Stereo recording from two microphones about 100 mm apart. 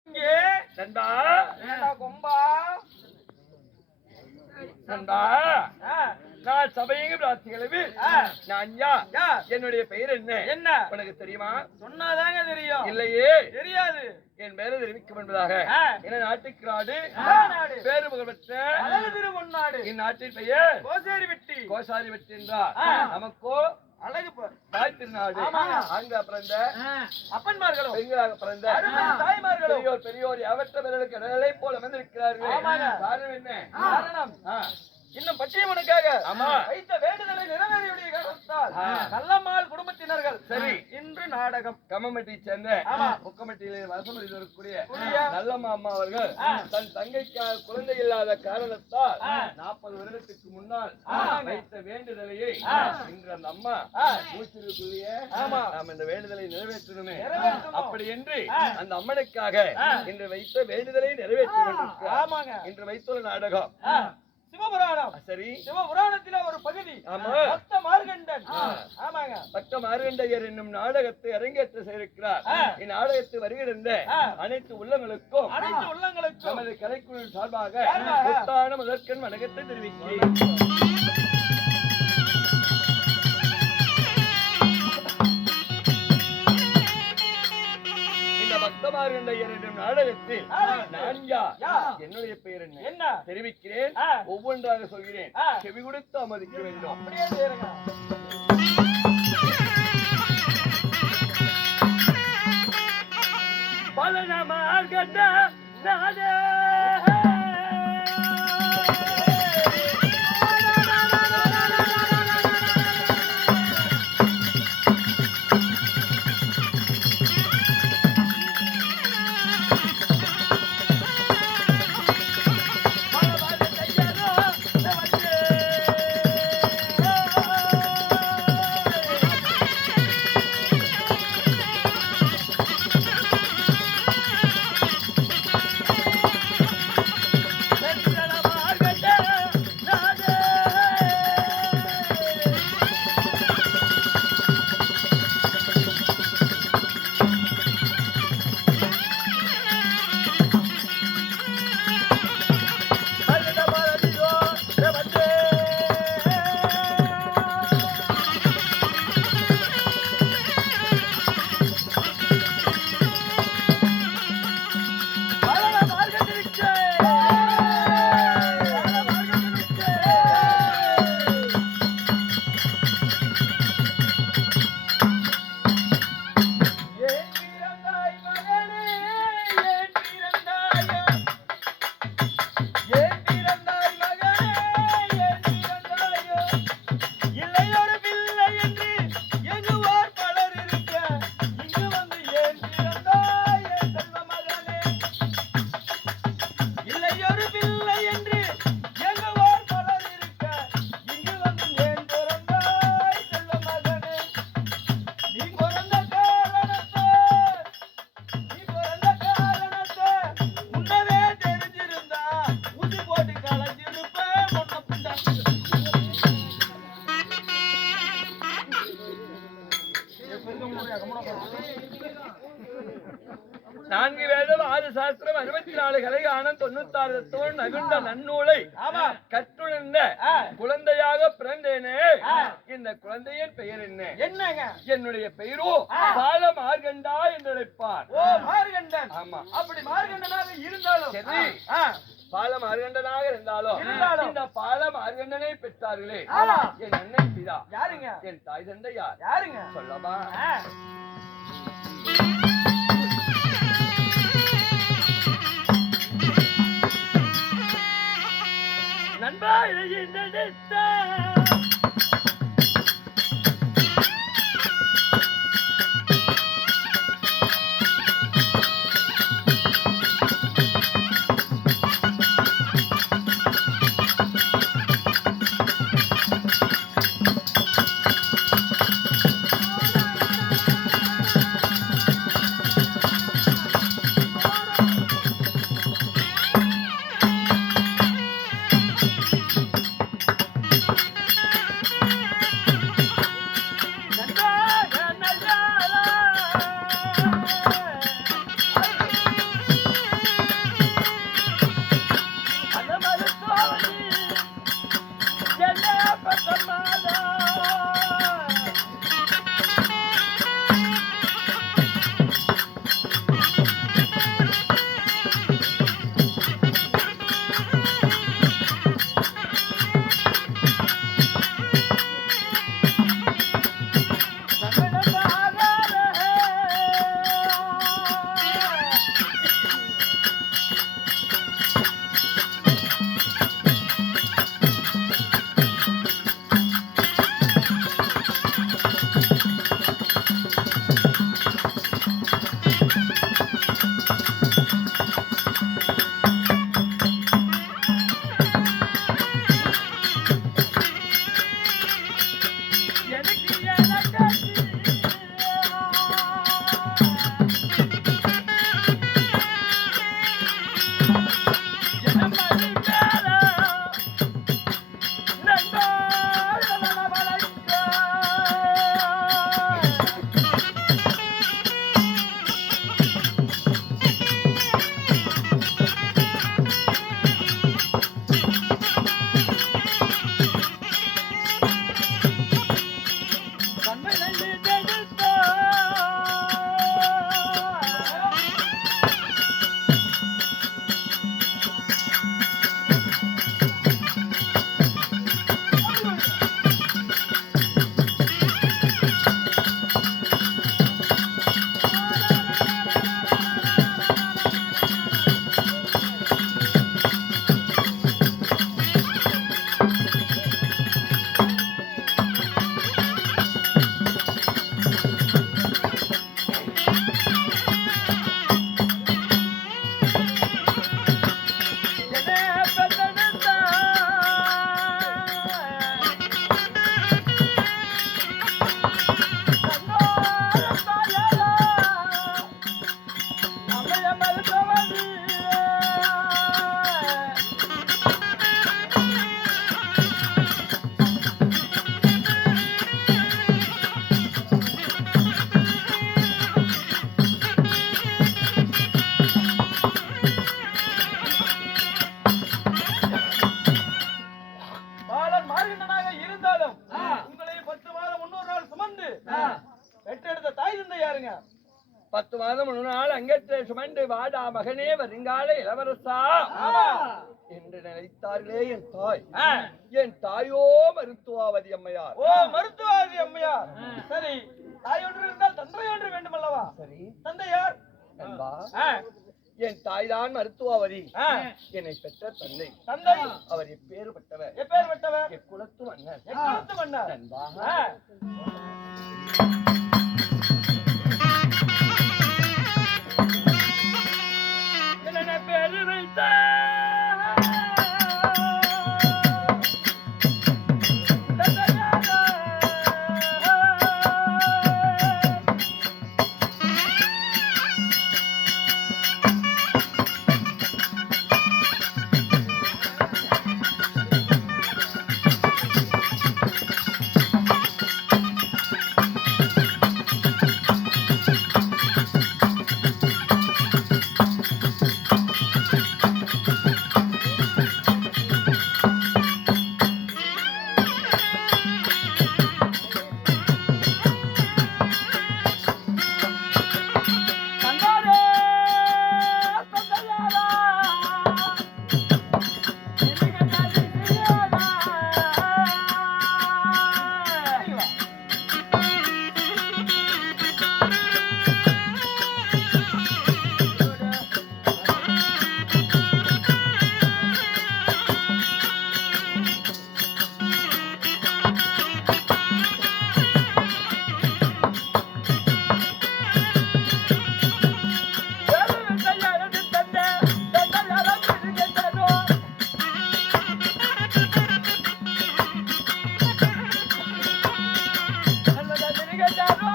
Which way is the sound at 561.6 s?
10° left (ahead or behind).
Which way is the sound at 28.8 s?
30° right (ahead or behind).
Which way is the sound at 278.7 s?
15° left (ahead or behind).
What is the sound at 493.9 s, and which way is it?
Music, 30° left (ahead or behind).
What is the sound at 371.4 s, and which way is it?
Music, 30° left (ahead or behind).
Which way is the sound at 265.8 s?
10° left (ahead or behind).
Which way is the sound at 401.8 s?
15° left (ahead or behind).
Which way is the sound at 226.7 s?
5° right (ahead or behind).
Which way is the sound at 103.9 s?
10° left (ahead or behind).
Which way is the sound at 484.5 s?
20° left (ahead or behind).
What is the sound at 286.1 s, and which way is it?
Music, 5° left (ahead or behind).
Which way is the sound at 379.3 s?
35° left (ahead or behind).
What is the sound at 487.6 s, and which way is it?
Speech, 25° left (ahead or behind).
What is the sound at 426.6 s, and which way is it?
Music, 35° left (ahead or behind).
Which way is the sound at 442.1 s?
15° left (ahead or behind).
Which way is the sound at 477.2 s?
5° left (ahead or behind).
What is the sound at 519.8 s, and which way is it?
Music, 15° left (ahead or behind).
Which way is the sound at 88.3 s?
10° left (ahead or behind).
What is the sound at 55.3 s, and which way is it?
Speech, 30° left (ahead or behind).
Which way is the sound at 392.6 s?
10° left (ahead or behind).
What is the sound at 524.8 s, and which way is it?
Music, 10° left (ahead or behind).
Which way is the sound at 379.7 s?
20° left (ahead or behind).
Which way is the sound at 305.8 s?
10° right (ahead or behind).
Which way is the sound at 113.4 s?
10° left (ahead or behind).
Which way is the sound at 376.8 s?
Centre (ahead or behind).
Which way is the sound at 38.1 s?
40° left (ahead or behind).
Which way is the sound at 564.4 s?
20° left (ahead or behind).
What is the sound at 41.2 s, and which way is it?
Speech, 20° left (ahead or behind).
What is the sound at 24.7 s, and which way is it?
Speech, 5° left (ahead or behind).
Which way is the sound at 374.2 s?
5° right (ahead or behind).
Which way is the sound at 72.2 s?
10° left (ahead or behind).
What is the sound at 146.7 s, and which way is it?
Music, 15° left (ahead or behind).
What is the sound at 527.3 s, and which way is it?
Music, 5° left (ahead or behind).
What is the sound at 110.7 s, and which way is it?
Music, centre (ahead or behind).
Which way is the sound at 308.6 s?
45° right (ahead or behind).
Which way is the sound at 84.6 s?
10° left (ahead or behind).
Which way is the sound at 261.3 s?
25° left (ahead or behind).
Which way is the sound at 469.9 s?
10° right (ahead or behind).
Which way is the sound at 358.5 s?
15° left (ahead or behind).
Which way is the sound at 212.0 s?
Centre (ahead or behind).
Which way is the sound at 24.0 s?
20° left (ahead or behind).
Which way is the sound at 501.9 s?
25° left (ahead or behind).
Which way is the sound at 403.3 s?
15° right (ahead or behind).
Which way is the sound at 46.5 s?
Centre (ahead or behind).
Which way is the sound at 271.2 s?
20° left (ahead or behind).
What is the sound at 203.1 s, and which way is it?
Music, 15° left (ahead or behind).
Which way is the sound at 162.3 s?
10° left (ahead or behind).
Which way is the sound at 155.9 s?
20° left (ahead or behind).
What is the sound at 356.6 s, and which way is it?
Music, 45° left (ahead or behind).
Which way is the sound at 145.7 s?
5° right (ahead or behind).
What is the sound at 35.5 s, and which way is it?
Speech, 25° left (ahead or behind).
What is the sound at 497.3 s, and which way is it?
Music, 30° left (ahead or behind).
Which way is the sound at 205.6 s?
15° left (ahead or behind).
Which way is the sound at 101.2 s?
15° left (ahead or behind).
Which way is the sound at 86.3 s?
50° left (ahead or behind).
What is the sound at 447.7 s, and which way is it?
Music, 10° left (ahead or behind).